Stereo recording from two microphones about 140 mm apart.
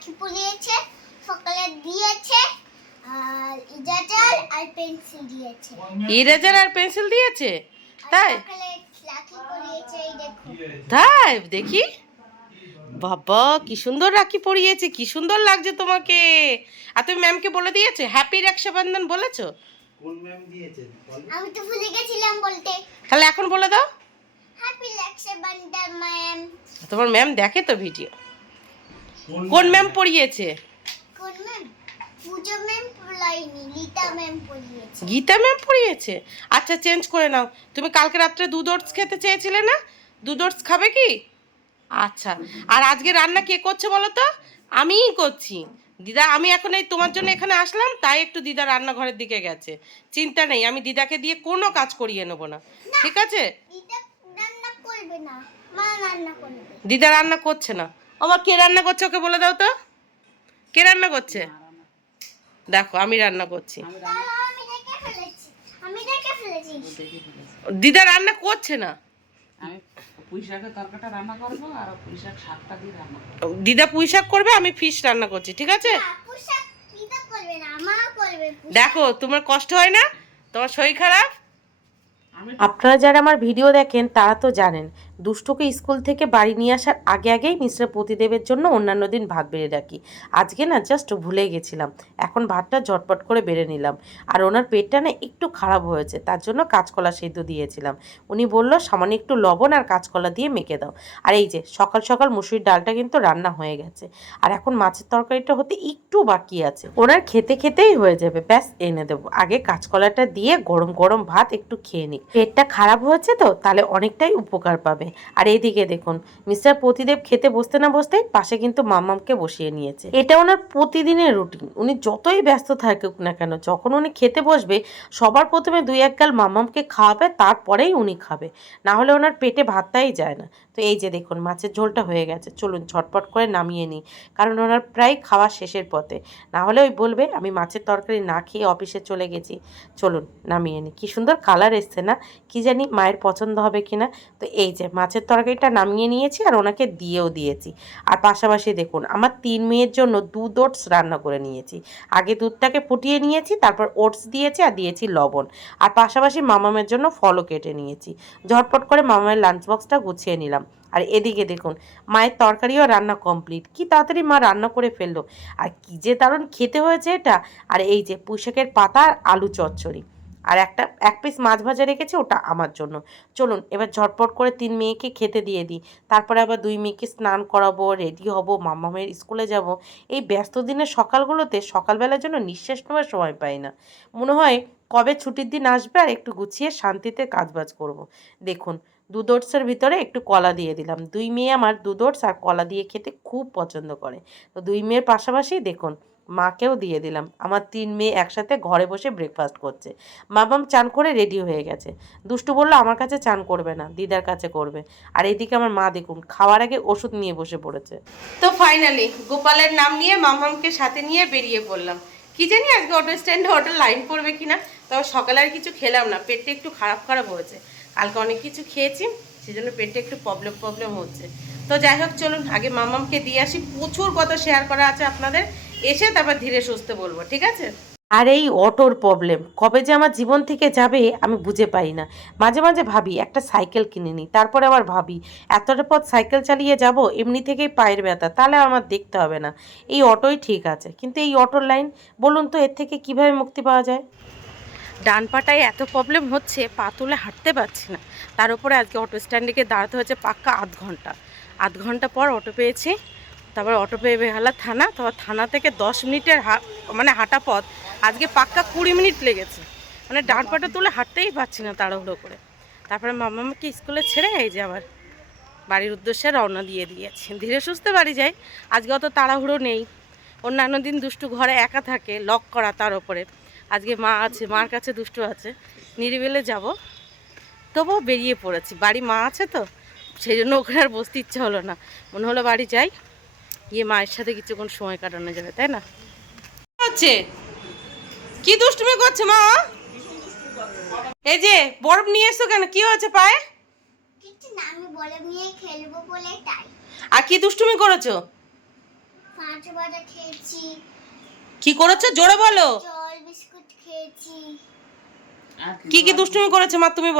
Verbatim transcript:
নিয়েছে, সকালে দিয়েছে আর ইরেজার আর পেন্সিল দিয়েছে। ইরেজার আর পেন্সিল দিয়েছে? তাই সকালে রাখি পরিয়েছে, এই দেখো। তাই দেখি, বাবা কি সুন্দর রাখি পরিয়েছে, কি সুন্দর লাগছে তোমাকে। আর তুমি ম্যামকে বলে দিয়েছো হ্যাপি রক্ষাবন্ধন বলেছো? কোন ম্যাম দিয়েছে? আমি তো ভুলে গেছিলাম বলতে। তাহলে এখন বলে দাও হ্যাপি রক্ষাবন্ধন ম্যাম। তোমার ম্যাম দেখে তো ভিডিও। কোন ম্যাম পড়িয়েছে? কোন ম্যাম? পূজা ma'am পড়ায়নি, Gita ma'am পড়িয়েছে। Gita ma'am পড়িয়েছে? আচ্ছা চেঞ্জ করে নাও। তুমি কালকে রাতে দুধ ওটস খেতে চেয়েছিলে না, দুধ ওটস খাবে কি? আচ্ছা, আর আজকে রান্না কে করছে বলো তো? আমিই করছি দিদা। আমি এখন এই তোমার জন্য এখানে আসলাম, তাই একটু দিদা রান্নাঘরের দিকে গেছে। চিন্তা নেই, আমি দিদাকে দিয়ে কোনো কাজ করিয়ে নেবো না, ঠিক আছে? দিদা রান্না করছে না। আবার কে রান্না করছে ওকে বলে দাও তো, কে রান্না করছে? দেখো আমি রান্না করছি। দিদা রান্না করছে না। দিদা পুঁই শাক করবে, আমি ফিশ রান্না করছি, ঠিক আছে? দেখো তোমার কষ্ট হয় না, তোমার শরীর খারাপ। আপনারা যারা আমার ভিডিও দেখেন তারা তো জানেন দুষ্টুকে স্কুল থেকে বাড়ি নিয়ে আসার আগে আগেই মিস্টার প্রতিদেবের জন্য অন্যান্য দিন ভাত বেড়ে রাখি। আজকে না জাস্ট ভুলে গেছিলাম, এখন ভাতটা ঝটপট করে বেড়ে নিলাম। আর ওনার পেটটা না একটু খারাপ হয়েছে, তার জন্য কাঁচকলা সেদ্ধ দিয়েছিলাম। উনি বললো সামান্য একটু লবণ আর কাঁচকলা দিয়ে মেখে দাও। আর এই যে সকাল সকাল মুসুরির ডালটা কিন্তু রান্না হয়ে গেছে, আর এখন মাছের তরকারিটা হতে একটু বাকি আছে। ওনার খেতে খেতেই হয়ে যাবে, ব্যাস এনে দেবো। আগে কাঁচকলাটা দিয়ে গরম গরম ভাত একটু খেয়ে নিই। পেটটা খারাপ হয়েছে তো, তাহলে অনেকটাই উপকার পাবে। আর এইদিকে দেখুন মিস্টার প্রতিদেব খেতে বসতে না বসতেই পাশে কিন্তু মামামকে বসিয়ে নিয়েছে। এটা ওনার প্রতিদিনের রুটিন। উনি যতই ব্যস্ত থাকুক না কেন, যখন উনি খেতে বসবে সবার প্রথমে দুই এক গাল মামামকে খাওয়াবে, তারপরেই উনি খাবে, না হলে ওনার পেটে ভাতটাই যায় না। তো এই যে দেখুন মাছের ঝোলটা হয়ে গেছে, চলুন ঝটপট করে নামিয়ে নিই, কারণ ওনার প্রায় খাওয়া শেষের পথে। না হলে ওই বলবে আমি মাছের তরকারি না খেয়ে অফিসে চলে গেছি। চলুন নামিয়ে নিই। কি সুন্দর কালার এসছে না, কি জানি মায়ের পছন্দ হবে কিনা। তো এই যে মাছের তরকারিটা নামিয়ে নিয়েছি আর ওনাকে দিয়েও দিয়েছি। আর পাশাপাশি দেখুন আমার তিন মেয়ের জন্য দুধ ওটস রান্না করে নিয়েছি। আগে দুধটাকে ফুটিয়ে নিয়েছি, তারপর ওটস দিয়েছি আর দিয়েছি লবণ। আর পাশাপাশি মামামের জন্য ফলও কেটে নিয়েছি। ঝটপট করে মামামের লাঞ্চ বক্সটা গুছিয়ে নিলাম। আর এদিকে দেখুন মায়ের তরকারিও রান্না কমপ্লিট। কি তাড়াতাড়ি মা রান্না করে ফেললো, আর কি যে দারুণ খেতে হয়েছে এটা। আর এই যে পুঁইশাকের পাতা আর আলু চচ্চড়ি, আর একটা এক পিস মাছ ভাজা রেখেছে, ওটা আমার জন্য। চলুন এবার ঝটপট করে তিন মেয়েকে খেতে দিয়ে দিই, তারপরে আবার দুই মেয়েকে স্নান করাবো, রেডি হব, মাম্মামের স্কুলে যাব। এই ব্যস্ত দিনের সকালগুলোতে সকালবেলার জন্য নিঃশ্বাস নেওয়ার সময় পাই না। মনে হয় কবে ছুটির দিন আসবে আর একটু গুছিয়ে শান্তিতে কাজবাজ করব। দেখুন দুধ ওটসের ভিতরে একটু কলা দিয়ে দিলাম। দুই মেয়ে আমার দুধ ওটস আর কলা দিয়ে খেতে খুব পছন্দ করে, তো দুই মেয়ের পাশাপাশি দেখুন মাকেও দিয়ে দিলাম। আমার তিন মেয়ে একসাথে ঘরে বসে ব্রেকফাস্ট করছে। মামাম চান করে রেডি হয়ে গেছে। দুষ্টু বললো আমার কাছে চান করবে না, দিদার কাছে করবে। আর এইদিকে আমার মা দেখুন খাওয়ার আগে ওষুধ নিয়ে বসে পড়েছে। তো ফাইনালি গোপালের নাম নিয়ে মামামকে সাথে নিয়ে বেরিয়ে পড়লাম। কি জানি আজকে অটো স্ট্যান্ডে অটো লাইন পড়বে কিনা, তবে সকালে আর কিছু খেলাম না, পেটটা একটু খারাপ খারাপ হয়েছে। কালকে অনেক কিছু খেয়েছি, সেজন্য পেটটা একটু প্রবলেম প্রবলেম হচ্ছে। তো যাই হোক চলুন আগে মামামকে দিয়ে আসি, প্রচুর কথা শেয়ার করা আছে আপনাদের, এসে তারপর ধীরে সুস্থে বলবো, ঠিক আছে? আর এই অটোর প্রবলেম কবে যে আমার জীবন থেকে যাবে আমি বুঝে পাই না। মাঝে মাঝে ভাবি একটা সাইকেল কিনে নিই, তারপরে আবার ভাবি এতটা পথ সাইকেল চালিয়ে যাব, এমনি থেকেই পায়ের ব্যথা, তাহলে আমার দেখতে হবে না, এই অটোই ঠিক আছে। কিন্তু এই অটোর লাইন বলুন তো, এর থেকে কিভাবে মুক্তি পাওয়া যায়? ডান পাটায় এত প্রবলেম হচ্ছে, পা তুলে হাঁটতে পারছি না। তার উপরে আজকে অটো স্ট্যান্ডে গিয়ে দাঁড়াতে হয়েছে পাক্কা আধ ঘন্টা। আধ ঘন্টা পর অটো পেয়েছি, তারপর অটো পেয়ে বেহালা থানা, তারপর থানা থেকে দশ মিনিটের হা মানে হাঁটা পথ আজকে পাক্কা কুড়ি মিনিট লেগেছে। মানে ডান পাটা তুলে হাঁটতেই পারছি না তাড়াহুড়ো করে। তারপরে মামাকে স্কুলে ছেড়ে এই যে আবার বাড়ির উদ্দেশ্যে রওনা দিয়ে দিয়েছি। ধীরে সুস্থে বাড়ি যাই, আজকে অত তাড়াহুড়ো নেই। অন্যান্য দিন দুষ্টু ঘরে একা থাকে, লক করা, তার ওপরে আজকে মা আছে, মার কাছে দুষ্টু আছে, নিরিবিলে যাব। তবুও বেরিয়ে পড়েছি, বাড়ি মা আছে তো, সেই জন্য ওখানে আর বসতে ইচ্ছা হলো না। মনে হলো বাড়ি যাই, গিয়ে মায়ের সাথে কিছুক্ষণ সময় কাটানো যাবে, তাই না? হচ্ছে কি দুষ্টুমি করছে মা? এই যে বরফ নিয়ে এসো কেন, কি হয়েছে পায়ে? কিছু না, আমি বরফ নিয়ে খেলবো বলে তাই। আর কি দুষ্টুমি করেছো? পাঁচ বাটা খেয়েছি। কি করেছো জোরে বলো? জল বিস্কুট খেয়েছি। কি কি দুষ্টুমি করেছো মা তুমি?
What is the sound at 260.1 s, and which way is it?
Speech, 15° left (ahead or behind).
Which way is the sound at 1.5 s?
30° left (ahead or behind).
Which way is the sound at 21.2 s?
35° left (ahead or behind).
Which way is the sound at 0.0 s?
30° left (ahead or behind).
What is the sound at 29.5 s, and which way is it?
A woman's voice, 10° left (ahead or behind).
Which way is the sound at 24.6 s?
35° left (ahead or behind).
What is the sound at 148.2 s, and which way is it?
A woman's voice, 5° right (ahead or behind).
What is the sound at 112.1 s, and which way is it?
A woman's voice, centre (ahead or behind).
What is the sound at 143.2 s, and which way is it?
A woman's voice, 5° right (ahead or behind).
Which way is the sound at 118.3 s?
Centre (ahead or behind).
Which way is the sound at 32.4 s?
30° left (ahead or behind).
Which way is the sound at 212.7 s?
15° left (ahead or behind).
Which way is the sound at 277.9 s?
20° left (ahead or behind).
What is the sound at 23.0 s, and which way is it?
A woman's voice, 10° left (ahead or behind).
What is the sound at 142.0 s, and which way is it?
A woman's voice, centre (ahead or behind).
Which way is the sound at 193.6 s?
Centre (ahead or behind).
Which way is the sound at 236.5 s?
Centre (ahead or behind).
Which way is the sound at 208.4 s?
15° left (ahead or behind).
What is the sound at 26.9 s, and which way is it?
A woman's voice, 10° left (ahead or behind).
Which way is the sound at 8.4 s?
30° left (ahead or behind).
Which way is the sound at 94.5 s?
Centre (ahead or behind).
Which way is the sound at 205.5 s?
Centre (ahead or behind).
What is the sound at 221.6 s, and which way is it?
A woman's voice, 20° left (ahead or behind).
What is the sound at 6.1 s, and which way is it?
A woman's voice, 10° left (ahead or behind).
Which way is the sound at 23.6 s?
10° left (ahead or behind).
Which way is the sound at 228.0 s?
5° right (ahead or behind).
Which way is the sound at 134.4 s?
5° left (ahead or behind).